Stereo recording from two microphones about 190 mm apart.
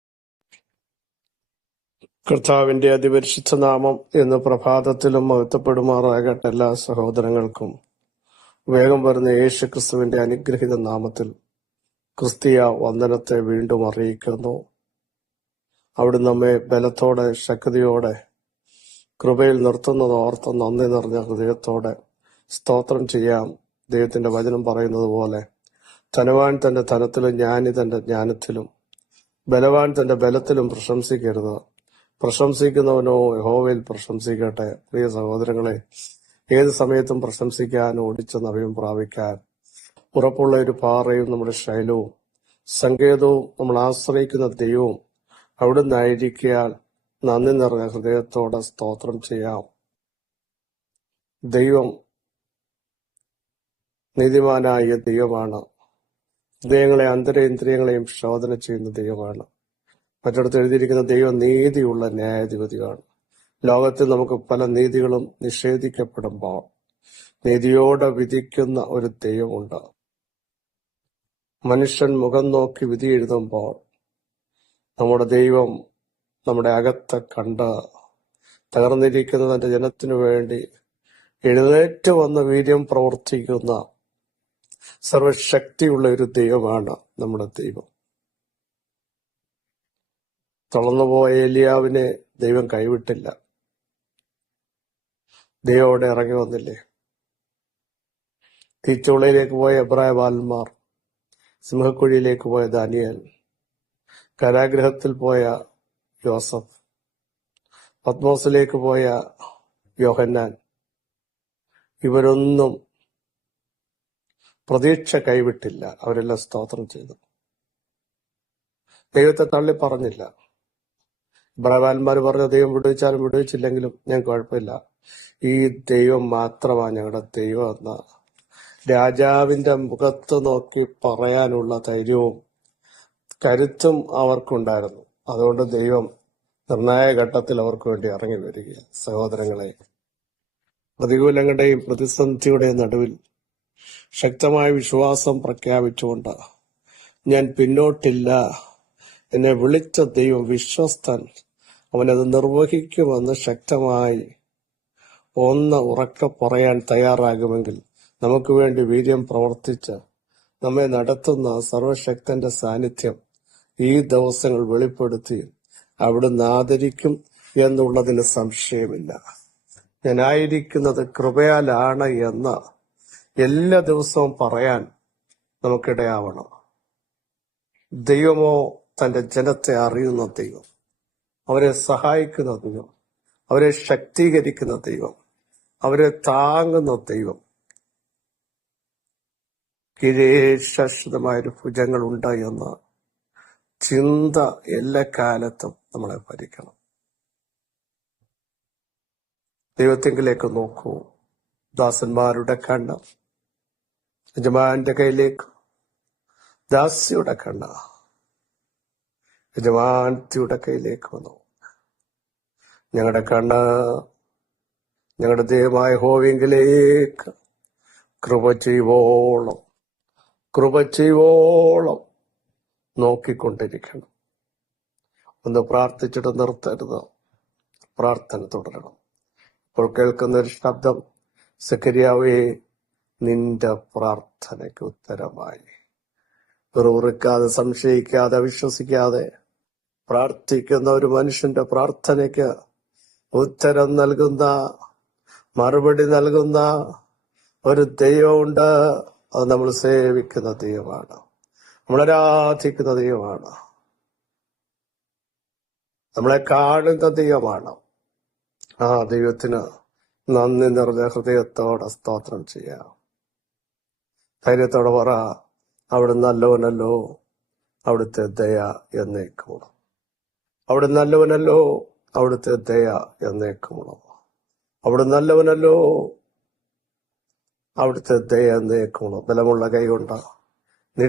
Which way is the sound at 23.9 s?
20° right (ahead or behind).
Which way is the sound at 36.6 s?
15° right (ahead or behind).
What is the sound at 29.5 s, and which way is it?
Speech, 20° right (ahead or behind).